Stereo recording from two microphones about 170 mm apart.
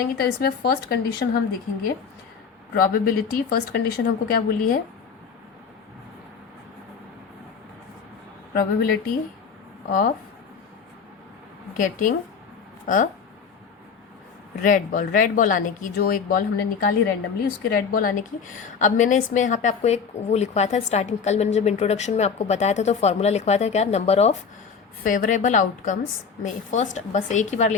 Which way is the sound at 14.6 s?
50° left (ahead or behind).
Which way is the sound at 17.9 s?
55° left (ahead or behind).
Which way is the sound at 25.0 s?
50° left (ahead or behind).